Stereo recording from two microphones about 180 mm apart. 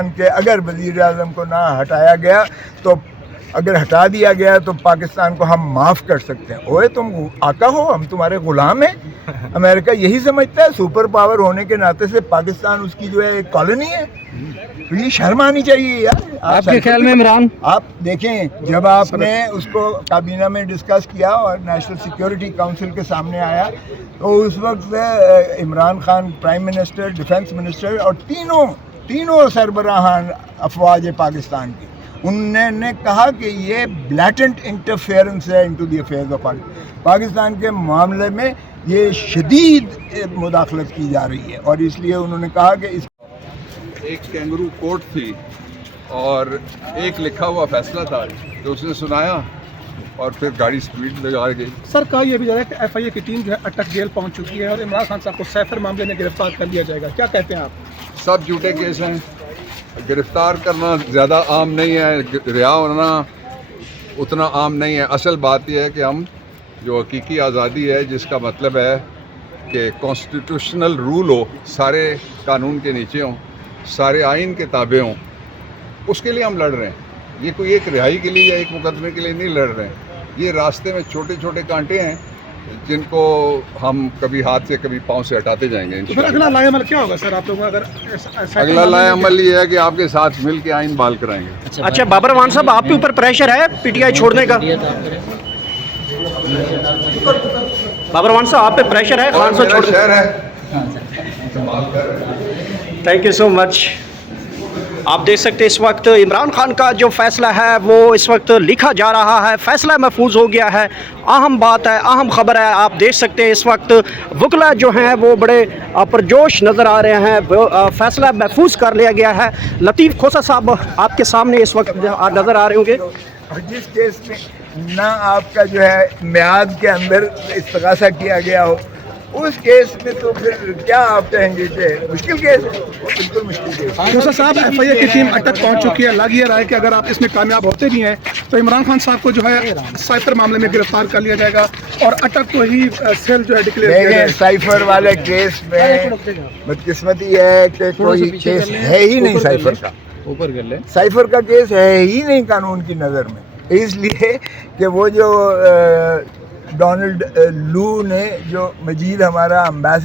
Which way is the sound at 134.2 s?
75° right (ahead or behind).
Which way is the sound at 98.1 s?
5° right (ahead or behind).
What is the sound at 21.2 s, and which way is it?
A man's voice, 5° left (ahead or behind).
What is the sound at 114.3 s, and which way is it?
A man's voice, 5° right (ahead or behind).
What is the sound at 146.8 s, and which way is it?
Speech, 20° right (ahead or behind).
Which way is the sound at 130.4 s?
15° right (ahead or behind).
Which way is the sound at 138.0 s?
45° right (ahead or behind).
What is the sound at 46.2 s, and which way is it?
A man's voice, 30° right (ahead or behind).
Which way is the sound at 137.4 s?
60° right (ahead or behind).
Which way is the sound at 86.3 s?
45° left (ahead or behind).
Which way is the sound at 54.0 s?
10° left (ahead or behind).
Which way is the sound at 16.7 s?
55° left (ahead or behind).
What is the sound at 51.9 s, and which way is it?
Speech, 30° left (ahead or behind).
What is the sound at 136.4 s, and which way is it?
Speech, 55° right (ahead or behind).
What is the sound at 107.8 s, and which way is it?
Speech, 5° left (ahead or behind).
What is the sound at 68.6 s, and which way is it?
Speech, 35° right (ahead or behind).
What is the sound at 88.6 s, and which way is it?
A man's voice, 30° right (ahead or behind).